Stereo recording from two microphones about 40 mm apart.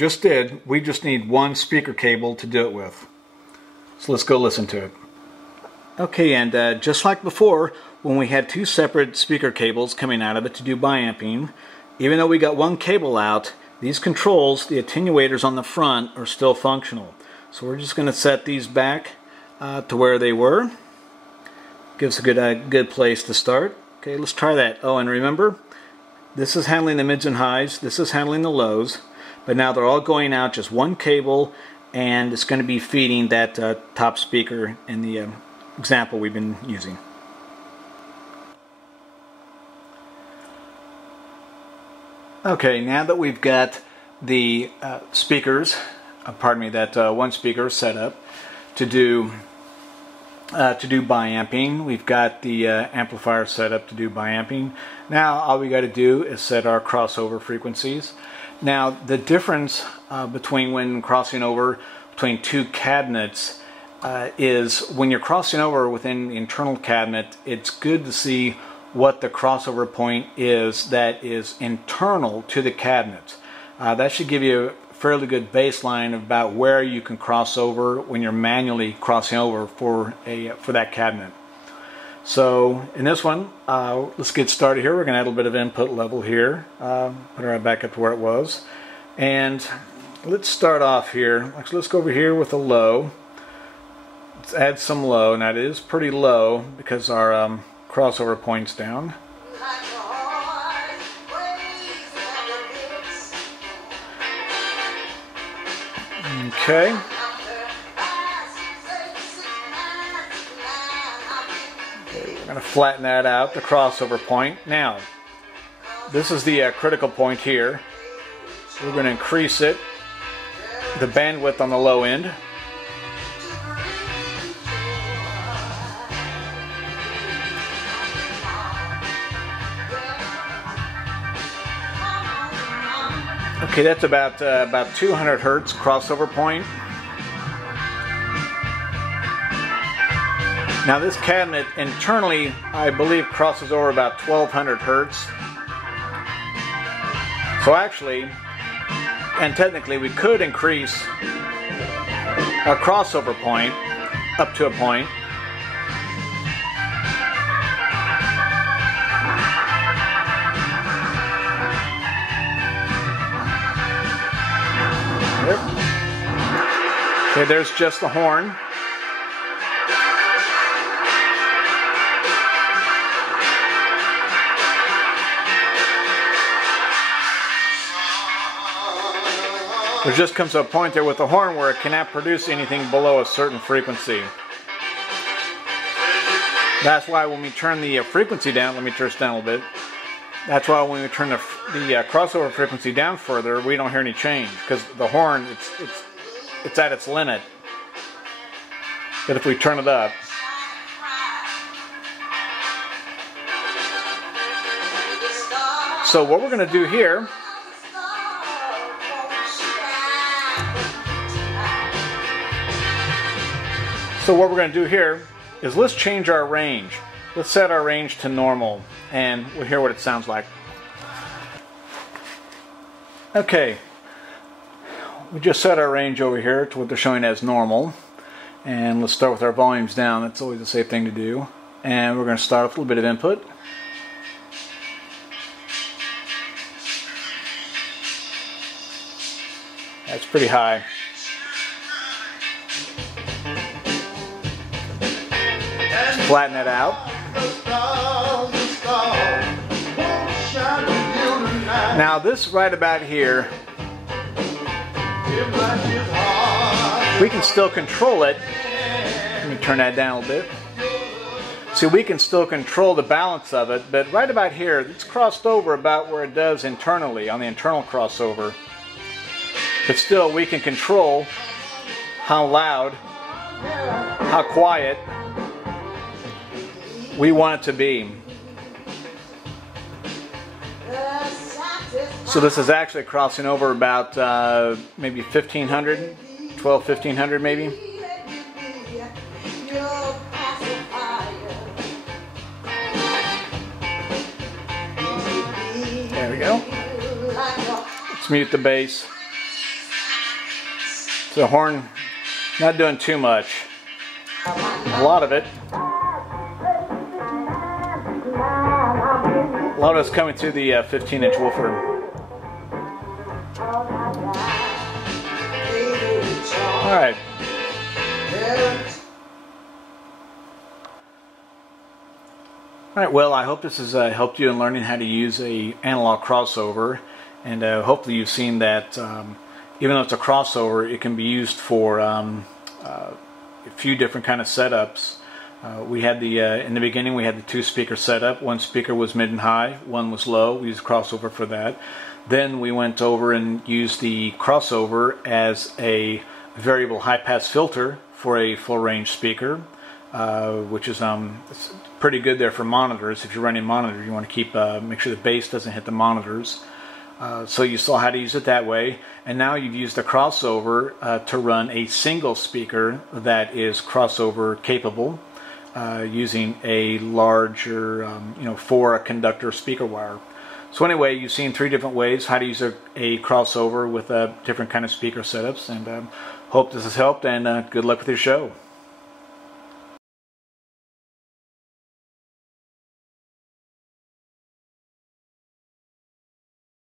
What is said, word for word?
just did. We just need one speaker cable to do it with. So let's go listen to it. Okay, and uh, just like before, when we had two separate speaker cables coming out of it to do biamping, even though we got one cable out, these controls, the attenuators on the front, are still functional. So we're just going to set these back uh, to where they were. Gives a good, uh, good place to start. Okay, let's try that. Oh, and remember, this is handling the mids and highs, this is handling the lows, but now they're all going out just one cable, and it's going to be feeding that uh, top speaker in the uh, example we've been using. Okay, now that we've got the uh, speakers, uh, pardon me, that uh, one speaker set up to do uh, to do biamping, we've got the uh, amplifier set up to do biamping. Now all we got to do is set our crossover frequencies. Now the difference uh, between when crossing over between two cabinets uh, is when you're crossing over within the internal cabinet, it's good to see what the crossover point is that is internal to the cabinet. Uh, that should give you a fairly good baseline about where you can cross over when you're manually crossing over for a for that cabinet. So in this one, uh, let's get started here. We're going to add a little bit of input level here. Uh, put it right back up to where it was. And let's start off here. Actually, let's go over here with a low. Let's add some low. Now it is pretty low because our um, crossover points down. Okay. Okay, we're going to flatten that out, the crossover point. Now, this is the uh, critical point here. We're going to increase it, the bandwidth on the low end. Okay, that's about uh, about two hundred hertz crossover point. Now this cabinet internally, I believe, crosses over about twelve hundred hertz. So actually, and technically, we could increase our crossover point up to a point. Okay, there's just the horn. There just comes a point there with the horn where it cannot produce anything below a certain frequency. That's why when we turn the uh, frequency down, let me turn this down a little bit. That's why when we turn the, the uh, crossover frequency down further, we don't hear any change because the horn, it's it's It's at its limit. But if we turn it up, so what we're going to do here So what we're going to do here is let's change our range. Let's set our range to normal and we'll hear what it sounds like. Okay, we just set our range over here to what they're showing as normal. And let's start with our volumes down. That's always a safe thing to do. And we're going to start with a little bit of input. That's pretty high. Flatten that out. Now this right about here, we can still control it. Let me turn that down a little bit. See, we can still control the balance of it, but right about here, it's crossed over about where it does internally, on the internal crossover. But still, we can control how loud, how quiet we want it to be. So this is actually crossing over about uh, maybe fifteen hundred, twelve, fifteen hundred maybe. There we go. Let's mute the bass. So the horn, not doing too much. A lot of it. A lot of it's coming through the uh, fifteen inch woofer. Alright. Alright, well, I hope this has uh, helped you in learning how to use a analog crossover. And uh, hopefully you've seen that um, even though it's a crossover, it can be used for um, uh, a few different kind of setups. Uh, we had the, uh, in the beginning we had the two speaker setup. One speaker was mid and high, one was low. We used crossover for that. Then we went over and used the crossover as a variable high pass filter for a full range speaker, uh, which is um, it's pretty good there for monitors. If you're running monitors, you want to keep uh, make sure the bass doesn't hit the monitors. Uh, so you saw how to use it that way, and now you've used the crossover uh, to run a single speaker that is crossover capable. Uh, using a larger, um, you know, for a conductor speaker wire. So anyway, you've seen three different ways how to use a, a crossover with uh, different kind of speaker setups, and um, hope this has helped, and uh, good luck with your show.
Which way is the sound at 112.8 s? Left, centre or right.
Left.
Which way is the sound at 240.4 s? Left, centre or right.
Left.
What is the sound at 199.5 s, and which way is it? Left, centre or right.
Speech, left.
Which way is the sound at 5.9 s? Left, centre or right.
Centre.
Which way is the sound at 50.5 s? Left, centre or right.
Left.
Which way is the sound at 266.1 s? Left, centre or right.
Left.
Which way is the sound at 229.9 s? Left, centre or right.
Left.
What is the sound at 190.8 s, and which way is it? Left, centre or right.
Speech, left.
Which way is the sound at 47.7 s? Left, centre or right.
Left.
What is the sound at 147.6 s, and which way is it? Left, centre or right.
Speech, left.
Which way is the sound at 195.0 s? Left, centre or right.
Left.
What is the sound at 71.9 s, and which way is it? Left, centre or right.
Speech, left.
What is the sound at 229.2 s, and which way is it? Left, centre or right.
Speech, left.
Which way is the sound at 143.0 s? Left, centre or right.
Left.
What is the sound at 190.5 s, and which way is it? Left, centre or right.
Speech, left.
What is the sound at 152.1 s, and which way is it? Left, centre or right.
Organ, centre.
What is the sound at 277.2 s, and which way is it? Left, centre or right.
Speech, left.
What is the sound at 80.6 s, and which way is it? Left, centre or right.
Speech, left.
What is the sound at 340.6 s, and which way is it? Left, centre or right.
Speech, left.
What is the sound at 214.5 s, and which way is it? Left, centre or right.
Speech, left.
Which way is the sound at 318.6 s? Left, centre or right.
Centre.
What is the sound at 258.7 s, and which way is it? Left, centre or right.
Music, centre.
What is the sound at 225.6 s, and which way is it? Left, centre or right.
Speech, left.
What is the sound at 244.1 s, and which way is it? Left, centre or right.
Music, centre.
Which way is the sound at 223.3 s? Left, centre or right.
Left.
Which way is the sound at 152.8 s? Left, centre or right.
Left.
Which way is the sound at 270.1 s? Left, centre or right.
Centre.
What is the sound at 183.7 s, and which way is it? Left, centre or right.
Speech, left.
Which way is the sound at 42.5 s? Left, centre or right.
Left.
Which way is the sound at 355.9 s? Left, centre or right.
Left.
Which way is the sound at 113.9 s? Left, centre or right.
Left.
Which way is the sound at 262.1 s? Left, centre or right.
Left.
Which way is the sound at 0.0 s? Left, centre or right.
Centre.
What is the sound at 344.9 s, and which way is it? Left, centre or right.
Speech, left.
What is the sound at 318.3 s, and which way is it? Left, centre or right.
Music, centre.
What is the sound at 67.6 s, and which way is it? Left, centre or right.
Speech, left.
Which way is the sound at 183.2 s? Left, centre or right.
Left.